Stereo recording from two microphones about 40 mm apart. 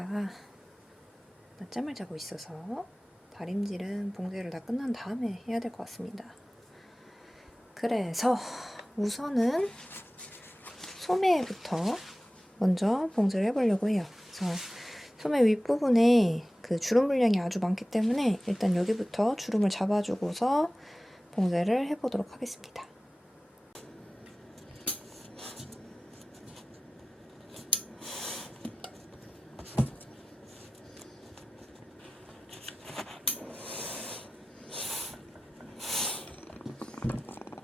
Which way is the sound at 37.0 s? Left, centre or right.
Left.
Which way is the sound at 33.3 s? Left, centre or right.
Left.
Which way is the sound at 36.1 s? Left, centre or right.
Centre.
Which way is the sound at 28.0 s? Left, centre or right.
Centre.